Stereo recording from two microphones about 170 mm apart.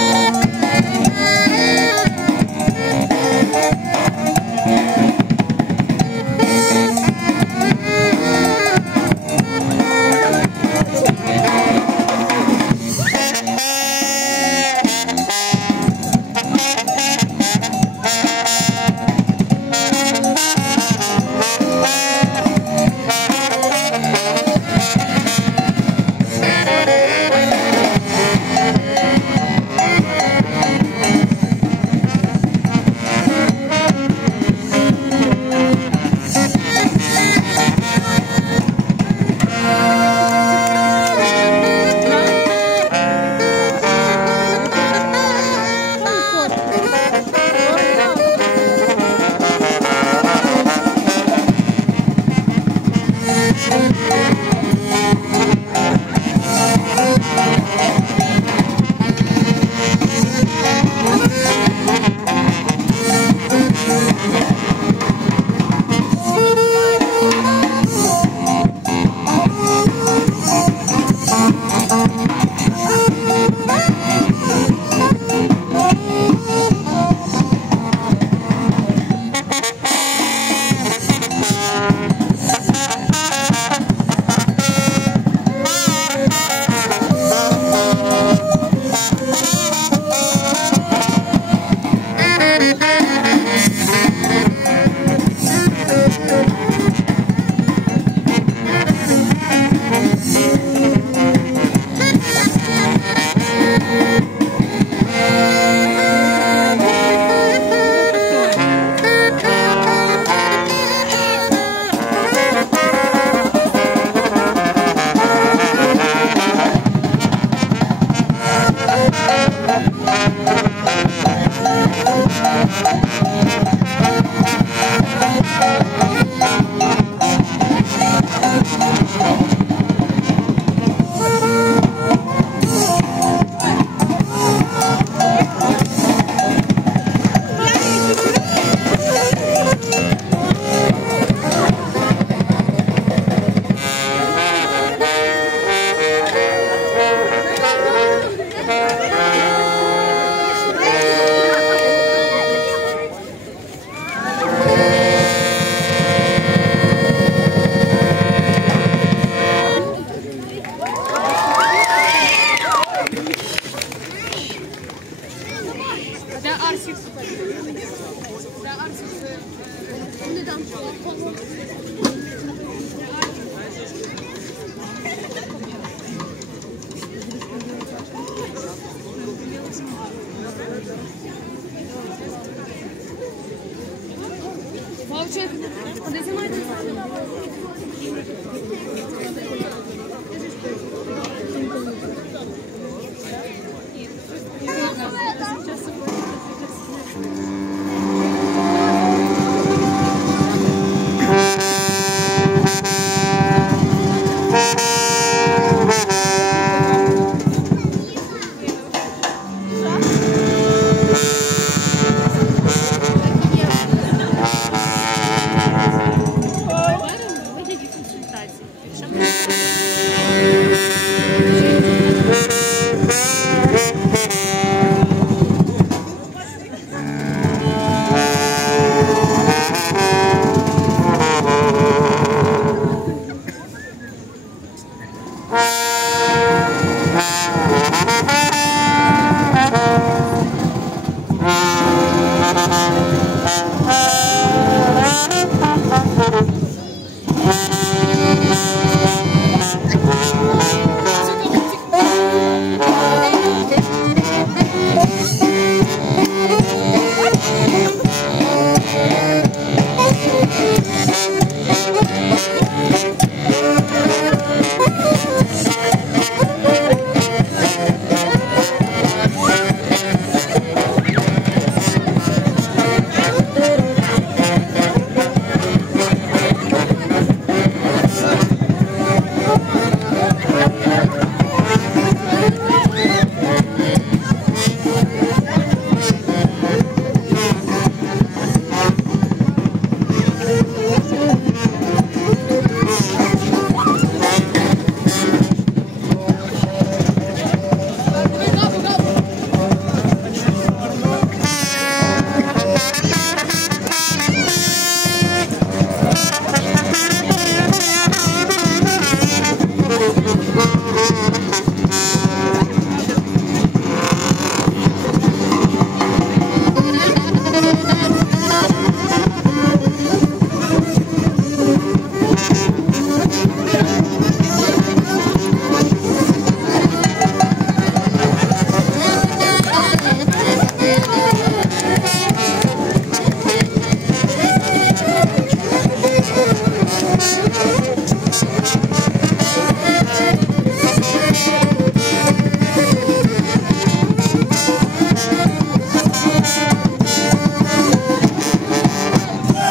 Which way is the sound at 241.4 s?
5° right (ahead or behind).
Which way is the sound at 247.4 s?
10° right (ahead or behind).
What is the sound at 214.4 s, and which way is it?
Vehicle, 25° left (ahead or behind).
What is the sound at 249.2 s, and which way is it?
Music, 30° right (ahead or behind).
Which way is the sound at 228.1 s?
5° left (ahead or behind).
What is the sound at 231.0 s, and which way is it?
Vehicle, centre (ahead or behind).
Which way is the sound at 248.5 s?
10° right (ahead or behind).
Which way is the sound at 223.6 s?
60° right (ahead or behind).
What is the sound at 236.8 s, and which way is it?
Music, 5° left (ahead or behind).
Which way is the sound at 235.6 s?
Centre (ahead or behind).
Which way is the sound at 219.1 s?
85° right.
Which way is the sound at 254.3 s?
45° right (ahead or behind).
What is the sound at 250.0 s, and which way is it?
Music, 10° right (ahead or behind).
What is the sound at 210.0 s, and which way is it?
Vehicle, 90° left.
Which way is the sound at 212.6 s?
90° left.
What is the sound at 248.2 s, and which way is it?
Music, 30° right (ahead or behind).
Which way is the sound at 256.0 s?
25° right (ahead or behind).